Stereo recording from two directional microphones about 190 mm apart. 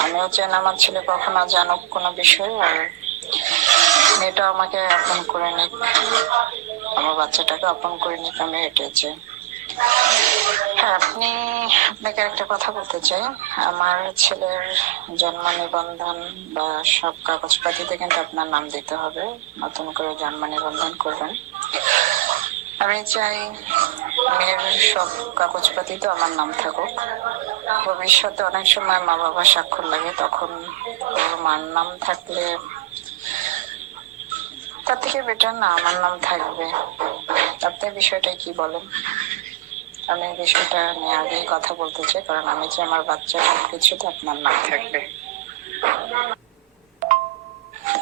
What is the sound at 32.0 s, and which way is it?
Speech, 40° right (ahead or behind).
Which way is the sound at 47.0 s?
45° right (ahead or behind).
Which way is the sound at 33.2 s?
40° right (ahead or behind).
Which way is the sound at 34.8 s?
40° right (ahead or behind).